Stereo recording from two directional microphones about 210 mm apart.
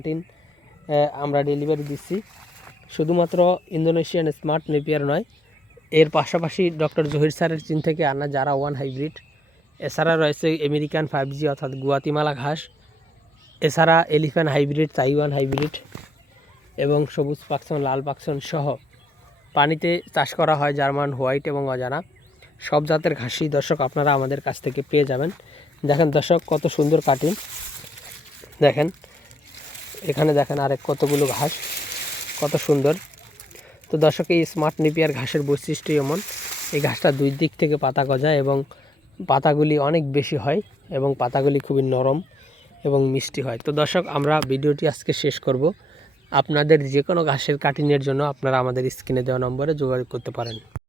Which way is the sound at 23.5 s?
20° left (ahead or behind).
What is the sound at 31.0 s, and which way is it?
Speech, 30° left (ahead or behind).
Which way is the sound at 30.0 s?
10° left (ahead or behind).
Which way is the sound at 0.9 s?
20° left (ahead or behind).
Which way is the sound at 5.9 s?
10° left (ahead or behind).